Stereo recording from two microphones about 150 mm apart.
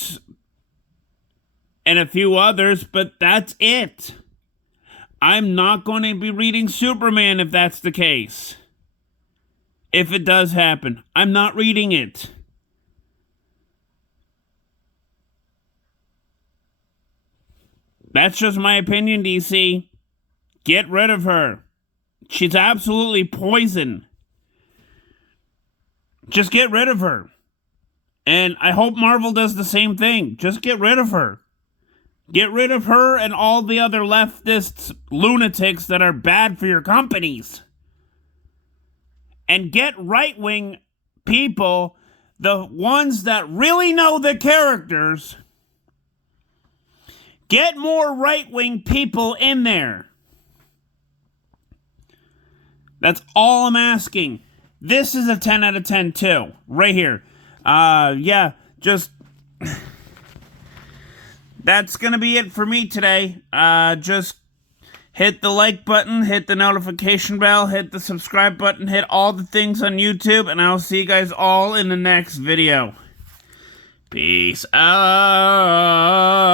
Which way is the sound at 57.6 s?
45° left (ahead or behind).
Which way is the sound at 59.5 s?
15° left (ahead or behind).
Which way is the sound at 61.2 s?
20° left (ahead or behind).